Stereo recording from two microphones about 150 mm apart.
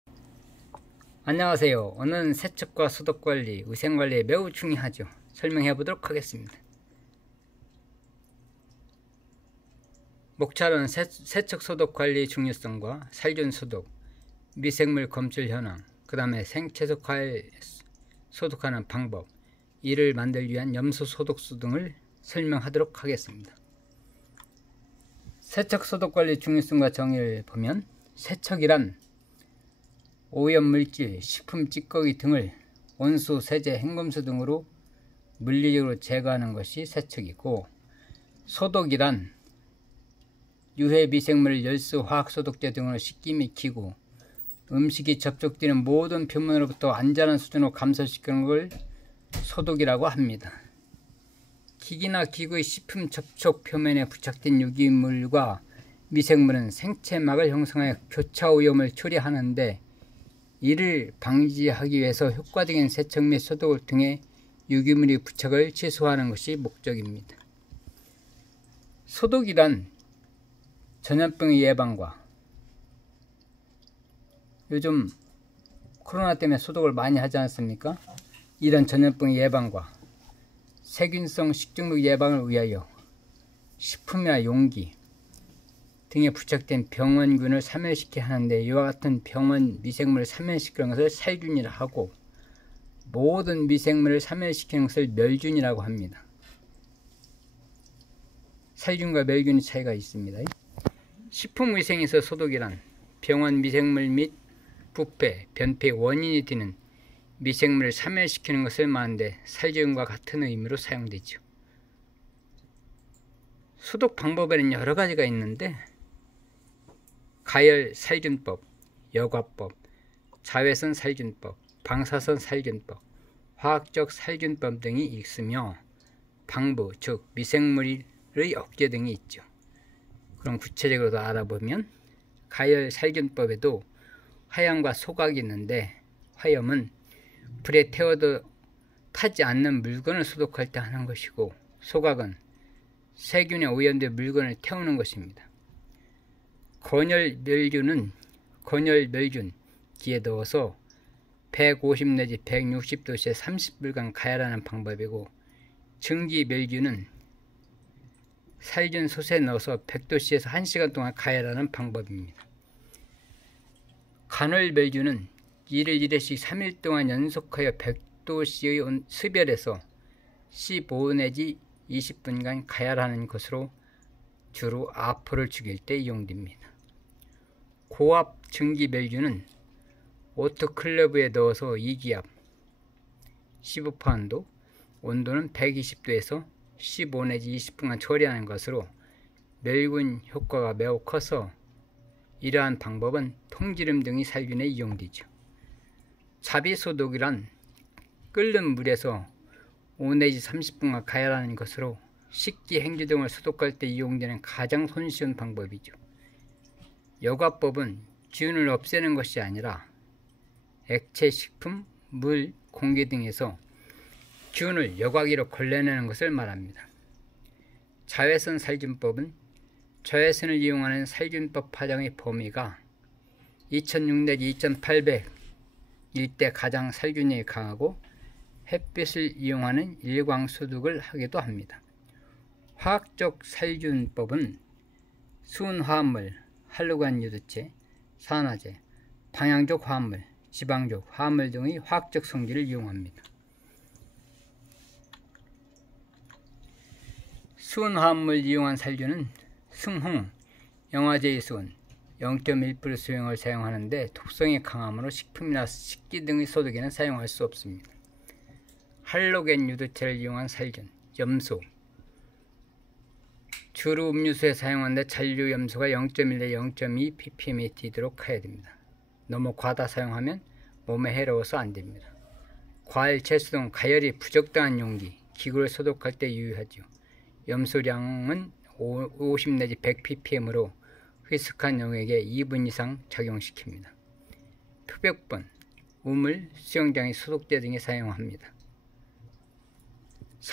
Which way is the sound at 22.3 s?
10° left (ahead or behind).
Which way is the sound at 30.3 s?
15° left (ahead or behind).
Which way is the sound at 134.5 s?
15° left (ahead or behind).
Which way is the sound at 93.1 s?
20° left (ahead or behind).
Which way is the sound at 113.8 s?
15° left (ahead or behind).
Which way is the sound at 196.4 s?
15° left (ahead or behind).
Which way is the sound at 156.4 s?
20° left (ahead or behind).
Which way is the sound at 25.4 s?
15° left (ahead or behind).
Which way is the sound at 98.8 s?
15° left (ahead or behind).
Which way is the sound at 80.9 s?
20° left (ahead or behind).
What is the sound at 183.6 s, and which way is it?
Speech, 20° left (ahead or behind).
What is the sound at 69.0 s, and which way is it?
Speech, 15° left (ahead or behind).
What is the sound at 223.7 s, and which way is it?
Speech, 20° left (ahead or behind).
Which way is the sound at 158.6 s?
20° left (ahead or behind).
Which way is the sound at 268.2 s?
20° left (ahead or behind).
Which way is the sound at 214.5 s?
10° left (ahead or behind).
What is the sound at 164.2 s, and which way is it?
A man's voice, 15° left (ahead or behind).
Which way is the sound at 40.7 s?
15° left (ahead or behind).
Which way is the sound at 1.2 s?
10° left (ahead or behind).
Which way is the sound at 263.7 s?
15° left (ahead or behind).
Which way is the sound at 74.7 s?
15° left (ahead or behind).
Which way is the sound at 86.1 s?
15° left (ahead or behind).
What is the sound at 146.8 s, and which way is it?
Speech, 15° left (ahead or behind).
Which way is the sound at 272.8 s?
20° left (ahead or behind).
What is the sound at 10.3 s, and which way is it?
Speech, 5° left (ahead or behind).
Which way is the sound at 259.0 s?
15° left (ahead or behind).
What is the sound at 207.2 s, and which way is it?
Speech, 15° left (ahead or behind).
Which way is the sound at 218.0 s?
10° left (ahead or behind).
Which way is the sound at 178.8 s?
15° left (ahead or behind).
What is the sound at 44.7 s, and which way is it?
Speech, 15° left (ahead or behind).